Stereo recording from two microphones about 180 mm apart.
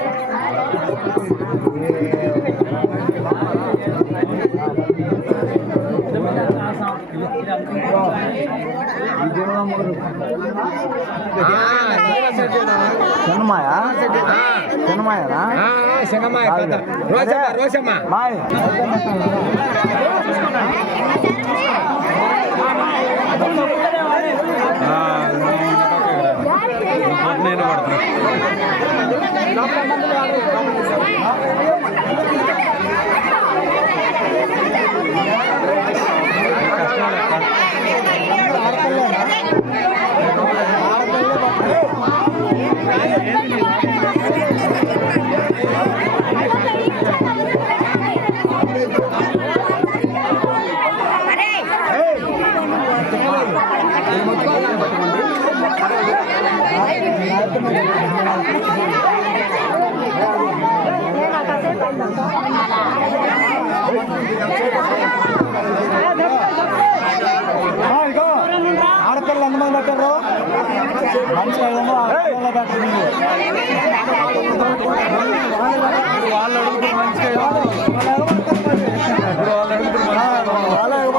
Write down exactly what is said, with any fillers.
శనమాయా శనమాయనా శనమాయ రోజమ్మా రోజమ్మా మాయ నేను ఆడపిల్లలు ఎంతమంది పెట్టారు మంచి వాళ్ళు అడుగుతారు మంచిగా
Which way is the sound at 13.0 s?
35° left (ahead or behind).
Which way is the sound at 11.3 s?
75° right (ahead or behind).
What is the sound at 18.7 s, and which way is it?
Speech, 70° left (ahead or behind).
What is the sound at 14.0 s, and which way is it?
Speech, 80° right.